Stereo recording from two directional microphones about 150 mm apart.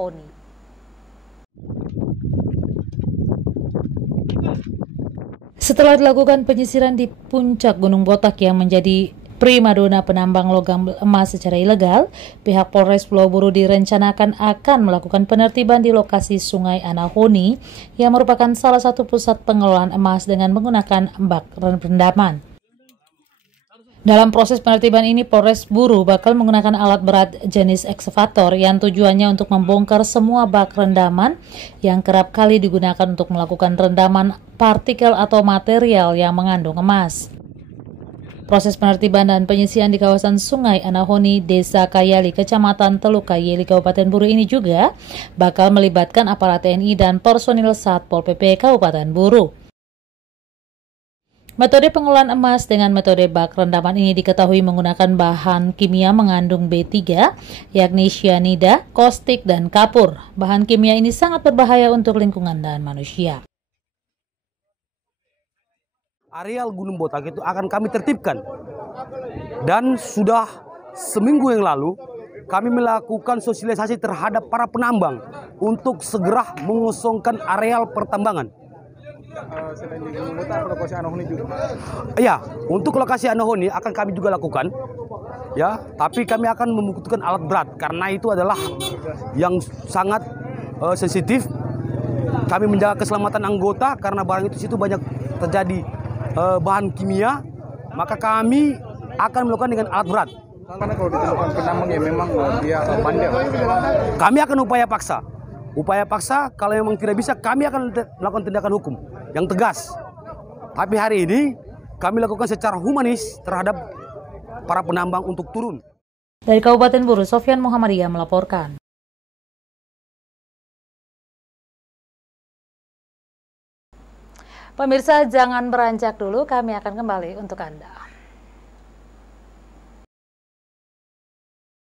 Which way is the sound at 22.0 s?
35° right (ahead or behind).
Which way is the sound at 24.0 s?
35° right (ahead or behind).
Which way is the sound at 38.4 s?
40° right (ahead or behind).